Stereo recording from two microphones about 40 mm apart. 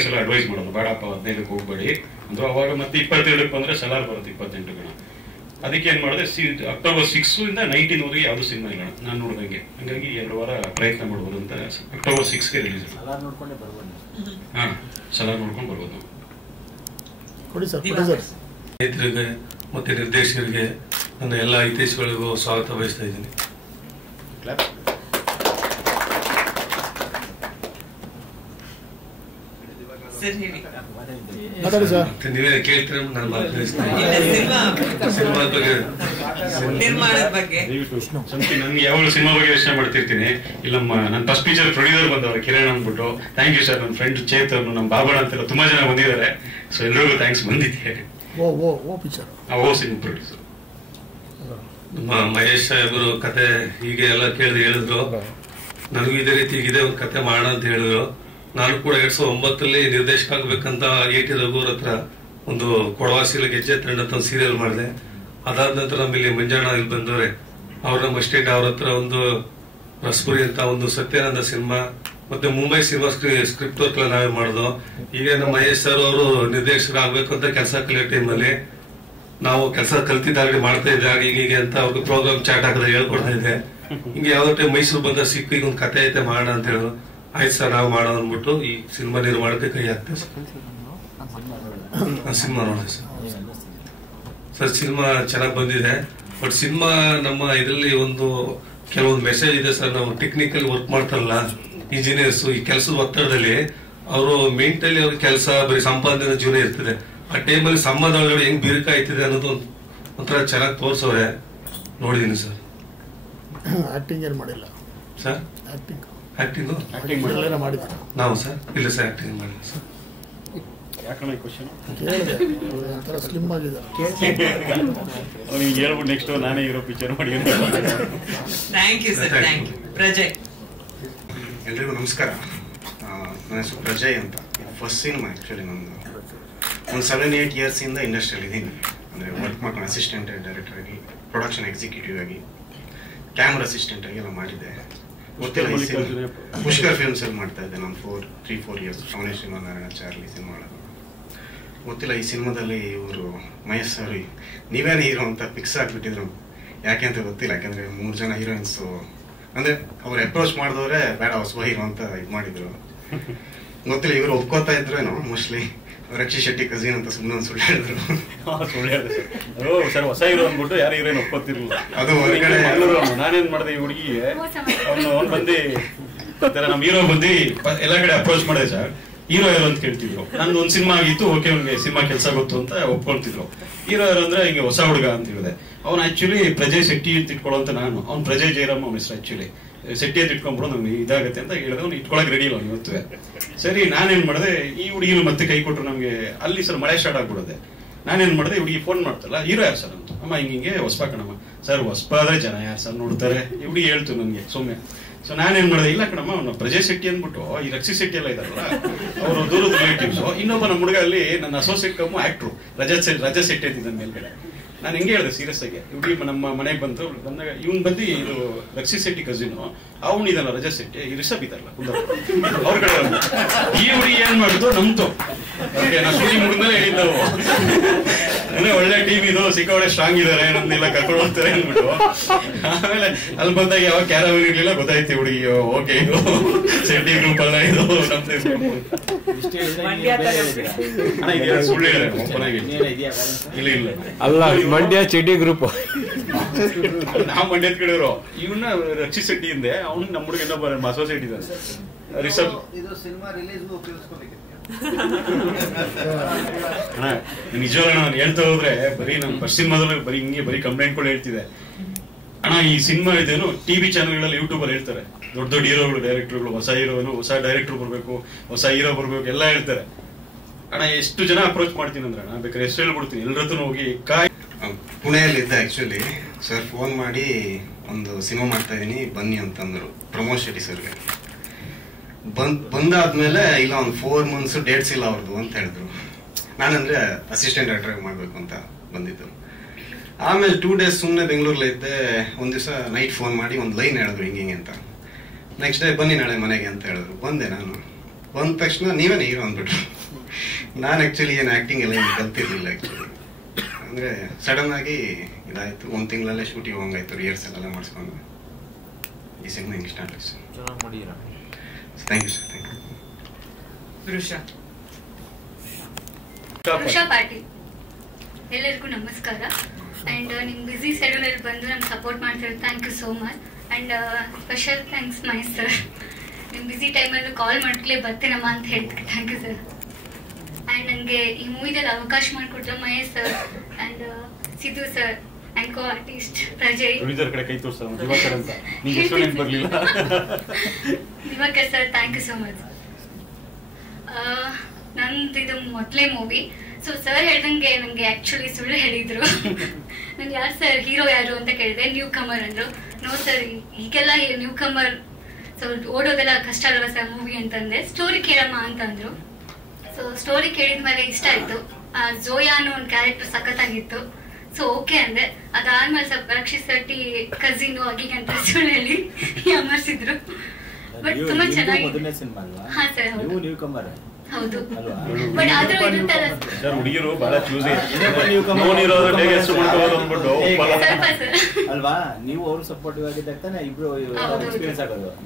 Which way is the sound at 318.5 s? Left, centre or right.
Right.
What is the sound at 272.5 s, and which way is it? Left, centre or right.
A man's voice, right.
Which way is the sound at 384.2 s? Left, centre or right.
Right.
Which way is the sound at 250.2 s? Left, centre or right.
Left.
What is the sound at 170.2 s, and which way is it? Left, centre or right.
A man's voice, centre.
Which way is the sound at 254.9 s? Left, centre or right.
Right.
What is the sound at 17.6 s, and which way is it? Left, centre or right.
Speech, right.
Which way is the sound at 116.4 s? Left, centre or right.
Right.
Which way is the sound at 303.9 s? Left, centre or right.
Right.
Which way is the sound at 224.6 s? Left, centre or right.
Right.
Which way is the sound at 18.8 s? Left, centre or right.
Right.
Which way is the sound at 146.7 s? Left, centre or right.
Right.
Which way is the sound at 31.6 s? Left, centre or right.
Right.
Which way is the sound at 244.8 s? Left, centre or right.
Left.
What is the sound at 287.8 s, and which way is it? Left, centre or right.
A man's voice, centre.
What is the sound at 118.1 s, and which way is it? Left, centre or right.
Speech, right.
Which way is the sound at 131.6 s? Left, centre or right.
Right.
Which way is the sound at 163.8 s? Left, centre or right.
Right.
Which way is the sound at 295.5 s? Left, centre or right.
Right.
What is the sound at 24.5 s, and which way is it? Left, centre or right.
A man's voice, right.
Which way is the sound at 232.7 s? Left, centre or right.
Right.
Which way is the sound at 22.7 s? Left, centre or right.
Right.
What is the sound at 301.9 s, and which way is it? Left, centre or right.
Speech, left.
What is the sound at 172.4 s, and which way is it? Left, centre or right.
A man's voice, centre.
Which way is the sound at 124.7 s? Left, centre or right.
Right.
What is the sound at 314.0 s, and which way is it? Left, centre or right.
Speech, right.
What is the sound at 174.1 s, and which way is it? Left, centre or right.
A man's voice, centre.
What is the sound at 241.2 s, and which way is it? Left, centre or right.
A man's voice, centre.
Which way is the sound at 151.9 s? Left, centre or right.
Right.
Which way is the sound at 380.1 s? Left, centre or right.
Centre.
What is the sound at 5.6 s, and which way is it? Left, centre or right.
A man's voice, right.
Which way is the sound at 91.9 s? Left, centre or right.
Right.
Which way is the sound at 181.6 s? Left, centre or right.
Right.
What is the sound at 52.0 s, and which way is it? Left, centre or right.
A man's voice, right.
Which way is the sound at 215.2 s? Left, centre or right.
Right.